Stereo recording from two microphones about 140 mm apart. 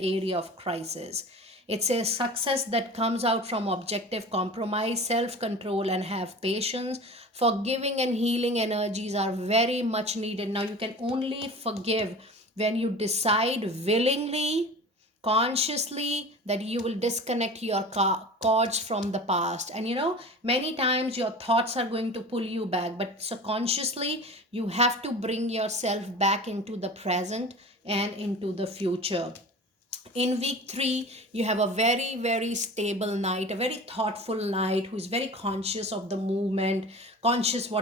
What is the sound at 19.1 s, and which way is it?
Speech, 55° right (ahead or behind).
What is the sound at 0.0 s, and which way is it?
Speech, 45° right (ahead or behind).